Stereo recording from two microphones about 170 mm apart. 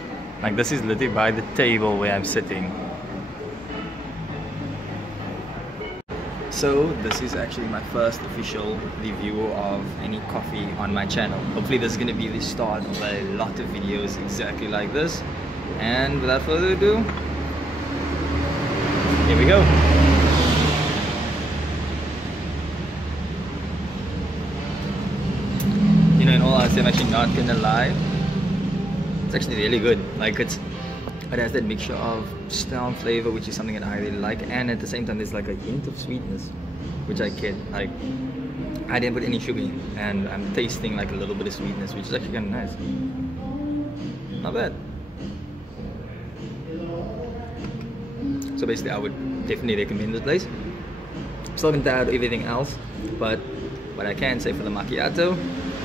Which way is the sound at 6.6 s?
Centre (ahead or behind).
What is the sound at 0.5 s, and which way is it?
Speech, 5° left (ahead or behind).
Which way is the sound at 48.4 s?
5° left (ahead or behind).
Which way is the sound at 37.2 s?
5° left (ahead or behind).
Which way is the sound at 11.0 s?
Centre (ahead or behind).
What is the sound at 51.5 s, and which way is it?
A man's voice, 10° left (ahead or behind).